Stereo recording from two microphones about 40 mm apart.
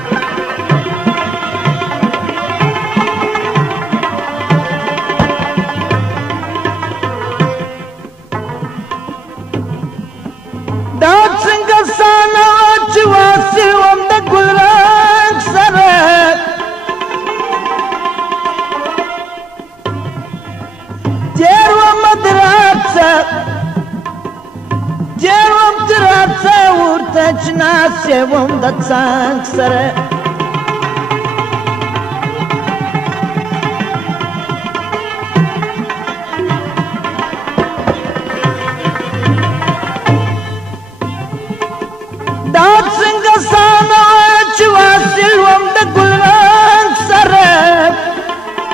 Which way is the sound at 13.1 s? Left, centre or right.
Right.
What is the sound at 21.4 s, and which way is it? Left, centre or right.
Music, right.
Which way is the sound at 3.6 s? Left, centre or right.
Right.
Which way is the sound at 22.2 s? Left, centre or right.
Right.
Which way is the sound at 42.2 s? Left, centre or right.
Right.